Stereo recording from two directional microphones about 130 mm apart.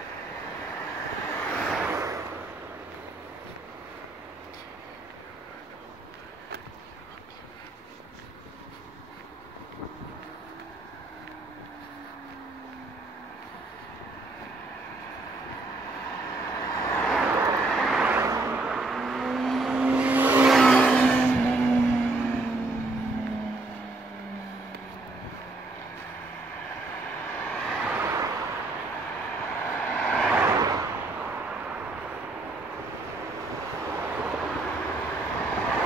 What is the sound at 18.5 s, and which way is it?
Vehicle, 10° right (ahead or behind).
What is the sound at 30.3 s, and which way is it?
Vehicle, 20° right (ahead or behind).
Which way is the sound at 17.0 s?
Centre (ahead or behind).